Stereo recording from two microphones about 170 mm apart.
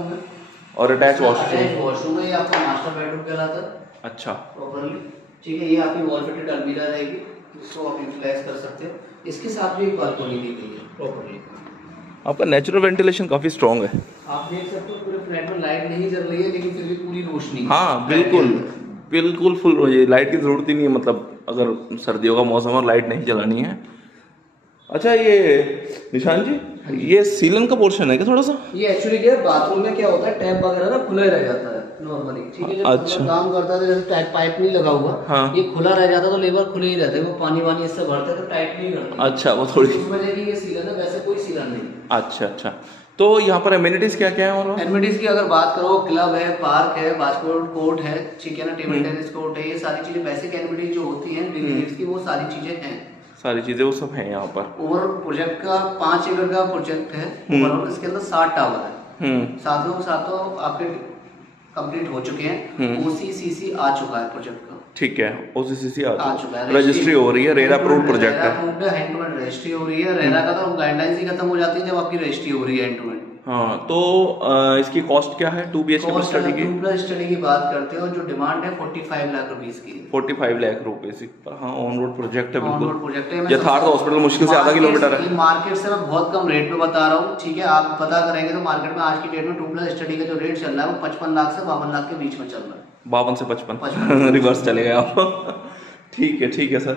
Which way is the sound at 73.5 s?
25° right (ahead or behind).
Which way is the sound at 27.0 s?
10° right (ahead or behind).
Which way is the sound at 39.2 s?
25° right (ahead or behind).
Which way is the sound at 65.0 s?
10° right (ahead or behind).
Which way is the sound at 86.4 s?
Centre (ahead or behind).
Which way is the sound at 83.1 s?
5° right (ahead or behind).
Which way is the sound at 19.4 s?
5° right (ahead or behind).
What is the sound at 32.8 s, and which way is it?
A man's voice, 35° right (ahead or behind).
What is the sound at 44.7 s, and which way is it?
A man's voice, 5° left (ahead or behind).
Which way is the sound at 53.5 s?
5° right (ahead or behind).